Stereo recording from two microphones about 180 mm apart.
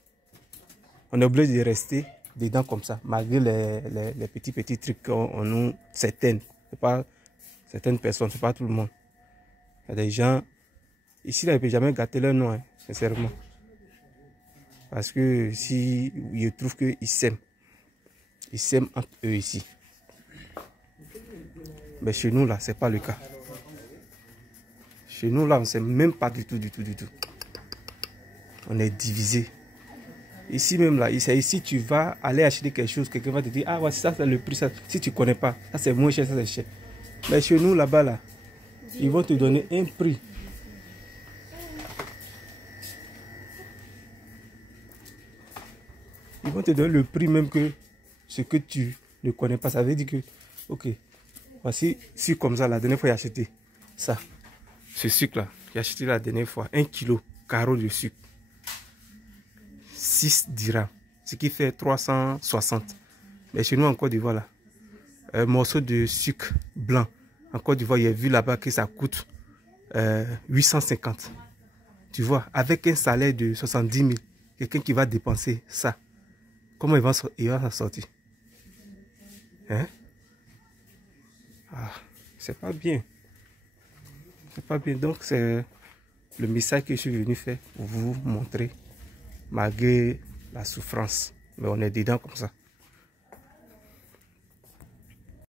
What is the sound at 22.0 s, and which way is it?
A man's voice, 15° right (ahead or behind).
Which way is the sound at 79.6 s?
20° right (ahead or behind).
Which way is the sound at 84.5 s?
10° right (ahead or behind).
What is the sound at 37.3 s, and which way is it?
Speech, 15° right (ahead or behind).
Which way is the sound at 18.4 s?
20° right (ahead or behind).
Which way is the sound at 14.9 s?
15° right (ahead or behind).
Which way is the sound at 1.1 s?
10° right (ahead or behind).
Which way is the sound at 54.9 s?
10° right (ahead or behind).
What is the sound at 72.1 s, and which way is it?
Speech, 20° right (ahead or behind).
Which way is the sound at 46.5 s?
20° right (ahead or behind).